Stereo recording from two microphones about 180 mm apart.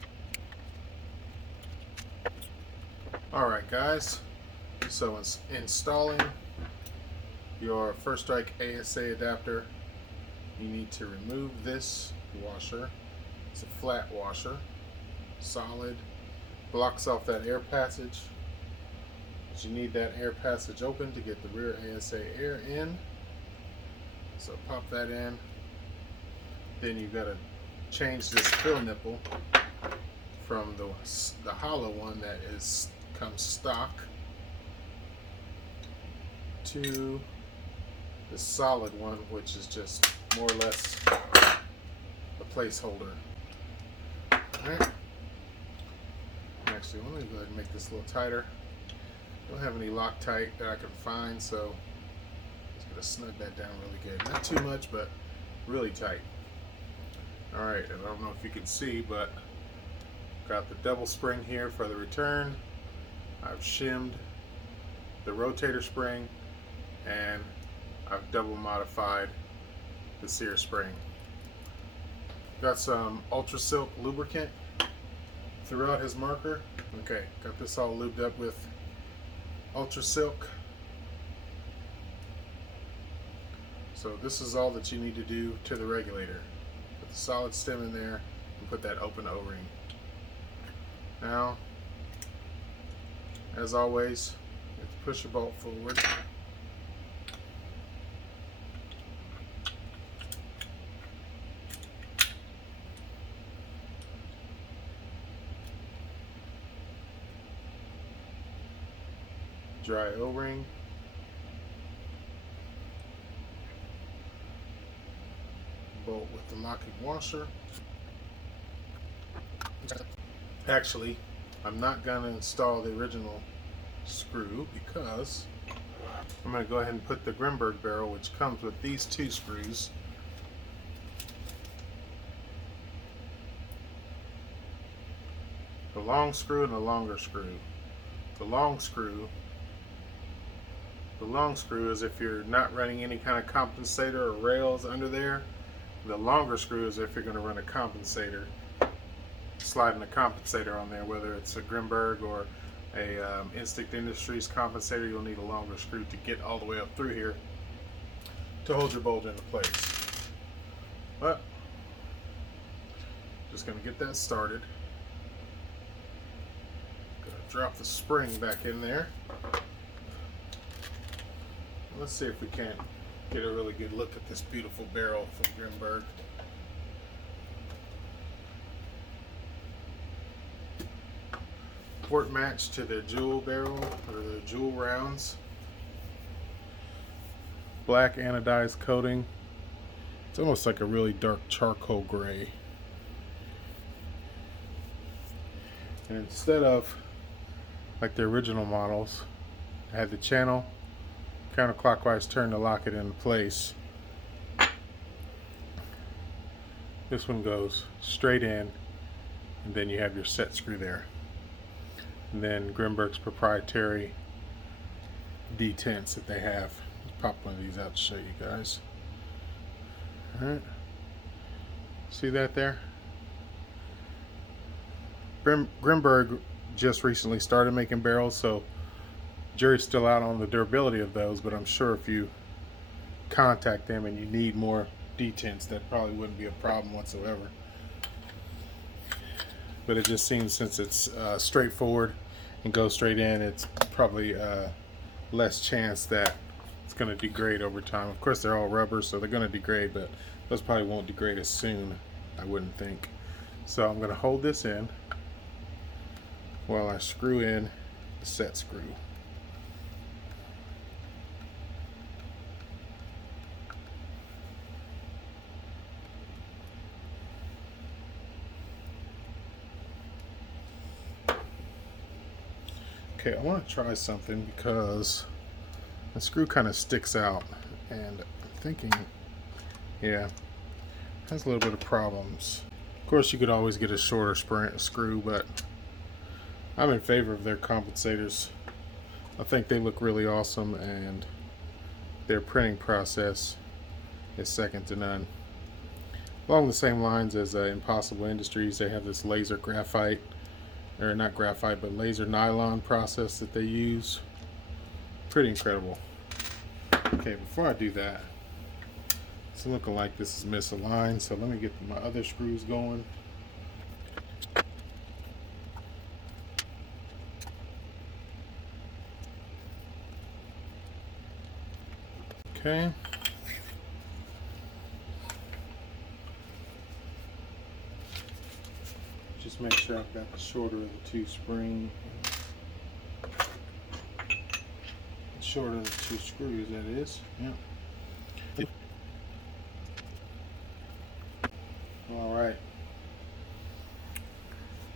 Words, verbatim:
Alright guys, so it's installing your First Strike A S A adapter. You need to remove this washer. It's a flat washer, solid, blocks off that air passage. But you need that air passage open to get the rear A S A air in. So pop that in. Then you gotta change this fill nipple from the, the hollow one that is comes stock to the solid one, which is just more or less a placeholder. Alright. Actually, let me go ahead and make this a little tighter. I don't have any Loctite that I can find, so I'm just gonna snug that down really good. Not too much, but really tight. Alright, I don't know if you can see, but got the double spring here for the return. I've shimmed the rotator spring, and I've double modified the sear spring. Got some Ultra Silk lubricant throughout his marker. Okay, got this all lubed up with Ultra Silk. So this is all that you need to do to the regulator. Put the solid stem in there and put that open O-ring. Now, as always, you have to push the bolt forward. Dry O-ring. Bolt with the locking washer. Actually, I'm not going to install the original screw because I'm going to go ahead and put the Grimberg barrel, which comes with these two screws, the long screw and the longer screw. The long screw the long screw is if you're not running any kind of compensator or rails under there. The longer screw is if you're going to run a compensator, sliding a compensator on there, whether it's a Grimberg or a um, Instinct Industries compensator. You'll need a longer screw to get all the way up through here to hold your bolt into place. But just going to get that started. Going to drop the spring back in there. Let's see if we can't get a really good look at this beautiful barrel from Grimberg. port match to the jewel barrel or the jewel rounds. Black anodized coating. It's almost like a really dark charcoal gray. And instead of like the original models, I had the channel counterclockwise turn to lock it in place. This one goes straight in, and then you have your set screw there. And then Gremberg's proprietary detents that they have. Let's pop one of these out to show you guys. Alright. See that there? Grim, Gremberg just recently started making barrels, so jury's still out on the durability of those, but I'm sure if you contact them and you need more detents, that probably wouldn't be a problem whatsoever. But it just seems, since it's uh, straightforward and goes straight in, it's probably uh, less chance that it's going to degrade over time. Of course, they're all rubber, so they're going to degrade, but those probably won't degrade as soon, I wouldn't think. So I'm going to hold this in while I screw in the set screw. Okay, I want to try something because the screw kind of sticks out, and I'm thinking, yeah, has a little bit of problems. Of course, you could always get a shorter sprint screw, but I'm in favor of their compensators. I think they look really awesome, and their printing process is second to none. Along the same lines as uh, Impossible Industries, they have this laser graphite, or not graphite, but laser nylon process that they use. Pretty incredible. Okay, before I do that, it's looking like this is misaligned, so let me get my other screws going. Okay. Just make sure I've got the shorter of the two spring, the shorter of the two screws, that is. Yep. All right.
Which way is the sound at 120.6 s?
20° left (ahead or behind).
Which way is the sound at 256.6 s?
20° left (ahead or behind).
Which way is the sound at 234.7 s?
35° left (ahead or behind).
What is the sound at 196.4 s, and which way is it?
Speech, 50° left (ahead or behind).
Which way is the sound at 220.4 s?
15° left (ahead or behind).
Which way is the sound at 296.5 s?
30° left (ahead or behind).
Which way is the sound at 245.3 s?
25° left (ahead or behind).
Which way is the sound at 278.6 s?
20° left (ahead or behind).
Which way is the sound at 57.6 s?
15° left (ahead or behind).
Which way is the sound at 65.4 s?
15° left (ahead or behind).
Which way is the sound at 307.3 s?
60° left (ahead or behind).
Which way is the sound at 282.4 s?
45° left (ahead or behind).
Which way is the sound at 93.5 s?
20° left (ahead or behind).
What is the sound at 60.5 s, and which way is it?
Speech, 15° left (ahead or behind).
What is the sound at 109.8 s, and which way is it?
Speech, 25° left (ahead or behind).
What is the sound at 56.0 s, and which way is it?
Speech, 20° left (ahead or behind).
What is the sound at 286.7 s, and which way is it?
Speech, 35° left (ahead or behind).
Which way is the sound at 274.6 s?
25° left (ahead or behind).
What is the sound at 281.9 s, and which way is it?
Speech, 20° left (ahead or behind).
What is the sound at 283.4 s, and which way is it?
Speech, 35° left (ahead or behind).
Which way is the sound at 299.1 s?
30° left (ahead or behind).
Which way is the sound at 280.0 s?
20° left (ahead or behind).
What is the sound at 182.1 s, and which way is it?
Speech, 10° left (ahead or behind).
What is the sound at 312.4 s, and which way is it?
Speech, 55° left (ahead or behind).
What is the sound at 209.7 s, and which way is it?
Speech, 10° left (ahead or behind).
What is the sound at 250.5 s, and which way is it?
Speech, 30° left (ahead or behind).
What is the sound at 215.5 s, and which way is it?
Speech, 20° left (ahead or behind).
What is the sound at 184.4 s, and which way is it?
Speech, 15° left (ahead or behind).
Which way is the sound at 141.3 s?
15° left (ahead or behind).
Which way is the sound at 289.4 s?
35° left (ahead or behind).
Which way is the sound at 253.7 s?
15° left (ahead or behind).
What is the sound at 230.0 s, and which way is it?
Speech, 10° left (ahead or behind).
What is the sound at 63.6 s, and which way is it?
Speech, 15° left (ahead or behind).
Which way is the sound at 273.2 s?
60° left (ahead or behind).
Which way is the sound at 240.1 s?
35° left (ahead or behind).